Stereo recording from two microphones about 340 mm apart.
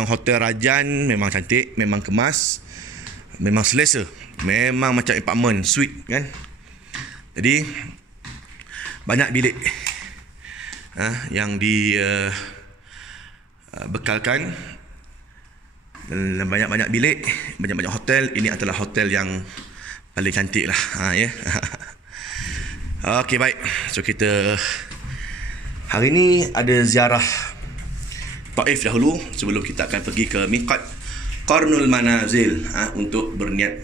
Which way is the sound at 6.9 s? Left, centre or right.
Centre.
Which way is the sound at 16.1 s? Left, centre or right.
Centre.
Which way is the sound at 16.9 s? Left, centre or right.
Centre.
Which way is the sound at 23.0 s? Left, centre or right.
Centre.